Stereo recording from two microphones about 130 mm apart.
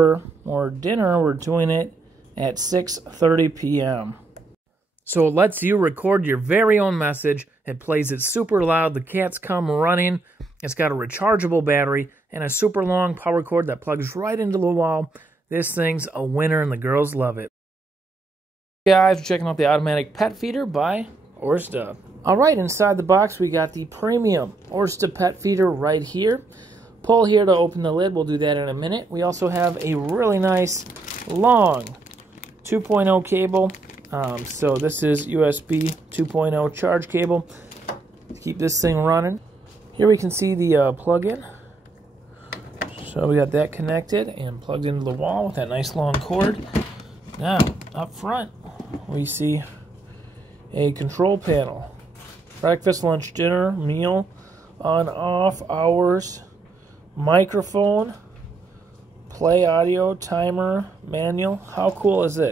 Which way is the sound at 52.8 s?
30° right (ahead or behind).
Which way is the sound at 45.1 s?
10° right (ahead or behind).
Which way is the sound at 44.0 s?
35° right (ahead or behind).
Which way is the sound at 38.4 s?
25° right (ahead or behind).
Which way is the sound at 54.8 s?
35° right (ahead or behind).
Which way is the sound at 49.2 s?
15° right (ahead or behind).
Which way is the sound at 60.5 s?
15° right (ahead or behind).